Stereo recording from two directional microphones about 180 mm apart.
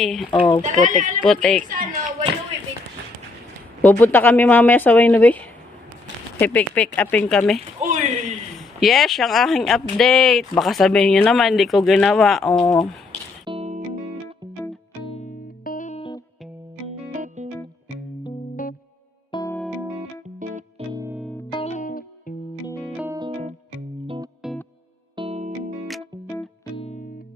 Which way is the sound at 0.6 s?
45° right (ahead or behind).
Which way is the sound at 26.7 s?
40° left (ahead or behind).